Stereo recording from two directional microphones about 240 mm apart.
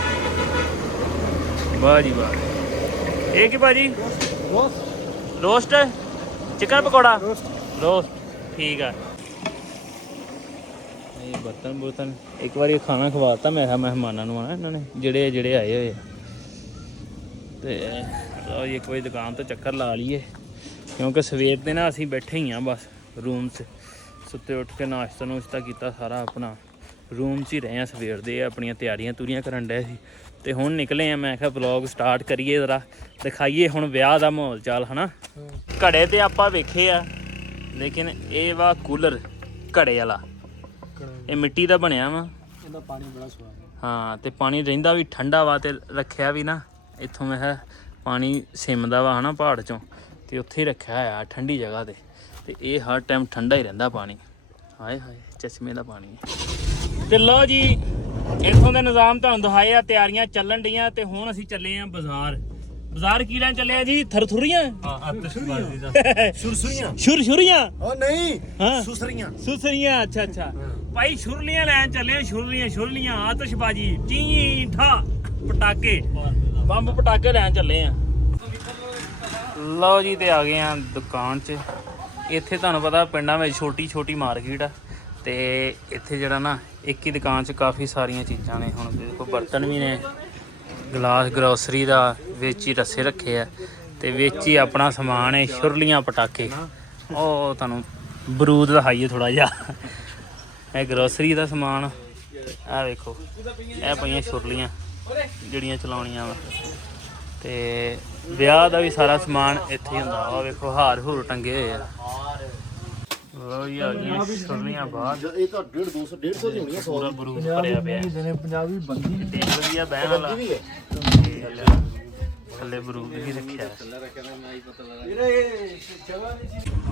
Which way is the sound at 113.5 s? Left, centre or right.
Centre.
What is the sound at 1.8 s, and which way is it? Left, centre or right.
Speech, centre.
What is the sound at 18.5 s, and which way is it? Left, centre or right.
Speech, centre.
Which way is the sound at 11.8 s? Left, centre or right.
Centre.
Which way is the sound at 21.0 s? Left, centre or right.
Centre.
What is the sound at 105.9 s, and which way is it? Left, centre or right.
Speech, centre.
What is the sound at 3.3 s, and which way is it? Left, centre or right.
Speech, centre.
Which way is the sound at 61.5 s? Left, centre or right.
Centre.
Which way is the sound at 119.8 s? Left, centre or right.
Centre.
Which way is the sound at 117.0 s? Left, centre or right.
Centre.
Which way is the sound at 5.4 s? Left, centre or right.
Centre.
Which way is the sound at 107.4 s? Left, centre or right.
Centre.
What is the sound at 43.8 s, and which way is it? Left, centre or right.
Speech, left.